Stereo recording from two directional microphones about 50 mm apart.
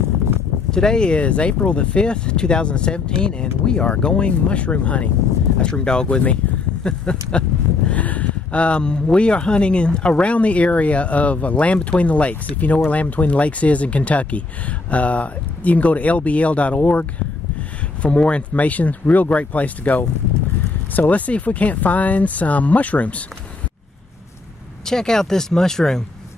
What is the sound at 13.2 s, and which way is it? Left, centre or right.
Speech, left.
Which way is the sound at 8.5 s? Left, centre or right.
Left.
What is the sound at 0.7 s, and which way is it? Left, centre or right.
Speech, centre.